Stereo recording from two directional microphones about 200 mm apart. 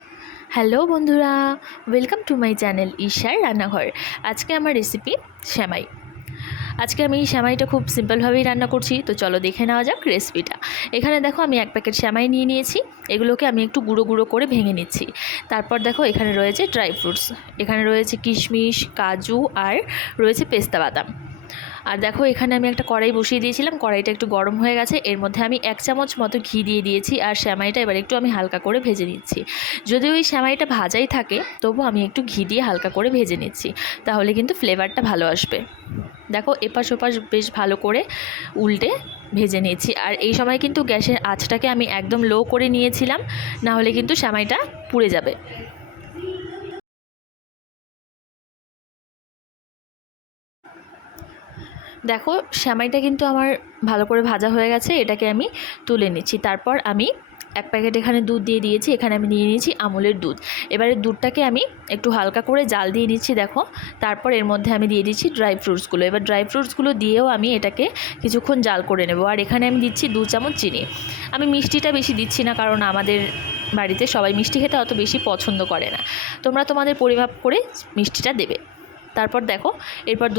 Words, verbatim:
Hello বন্ধুরা, welcome to my channel ঈশার রান্নাঘর। আজকে আমার রেসিপি সেমাই। আজকে আমি সেমাইটা খুব সিম্পলভাবেই রান্না করছি, তো চলো দেখে নেওয়া যাক রেসিপিটা। এখানে দেখো আমি এক প্যাকেট সেমাই নিয়ে নিয়েছি। এগুলোকে আমি একটু গুঁড়ো গুঁড়ো করে ভেঙে নিচ্ছি। তারপর দেখো এখানে রয়েছে ড্রাই ফ্রুটস, এখানে রয়েছে কিশমিশ, কাজু আর রয়েছে পেস্তা বাদাম। আর দেখো এখানে আমি একটা কড়াই বসিয়ে দিয়েছিলাম, কড়াইটা একটু গরম হয়ে গেছে। এর মধ্যে আমি এক চামচ মতো ঘি দিয়ে দিয়েছি আর সেমাইটা এবার একটু আমি হালকা করে ভেজে নিচ্ছি। যদি ওই সেমাইটা ভাজাই থাকে তবু আমি একটু ঘি দিয়ে হালকা করে ভেজে নিচ্ছি, তাহলে কিন্তু ফ্লেভারটা ভালো আসবে। দেখো এপাশ ওপাশ বেশ ভালো করে উল্টে ভেজে নিয়েছি। আর এই সময় কিন্তু গ্যাসের আঁচটাকে আমি একদম লো করে নিয়েছিলাম, না হলে কিন্তু সেমাইটা পুড়ে যাবে। দেখো সেমাইটা কিন্তু আমার ভালো করে ভাজা হয়ে গেছে, এটাকে আমি তুলে নিচ্ছি। তারপর আমি এক প্যাকেট এখানে দুধ দিয়ে দিয়েছি, এখানে আমি নিয়ে নিয়েছি আমুলের দুধ। এবারে দুধটাকে আমি একটু হালকা করে জাল দিয়ে নিচ্ছি। দেখো তারপর এর মধ্যে আমি দিয়ে দিচ্ছি ড্রাই ফ্রুটসগুলো। এবার ড্রাই ফ্রুটসগুলো দিয়েও আমি এটাকে কিছুক্ষণ জাল করে নেব। আর এখানে আমি দিচ্ছি দু চামচ চিনি। আমি মিষ্টিটা বেশি দিচ্ছি না, কারণ আমাদের বাড়িতে সবাই মিষ্টি খেতে অত বেশি পছন্দ করে না। তোমরা তোমাদের পরিমাপ করে মিষ্টিটা দেবে। তারপর দেখো এরপর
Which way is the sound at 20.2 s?
50° left (ahead or behind).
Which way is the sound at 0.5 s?
50° left (ahead or behind).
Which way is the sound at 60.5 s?
50° left (ahead or behind).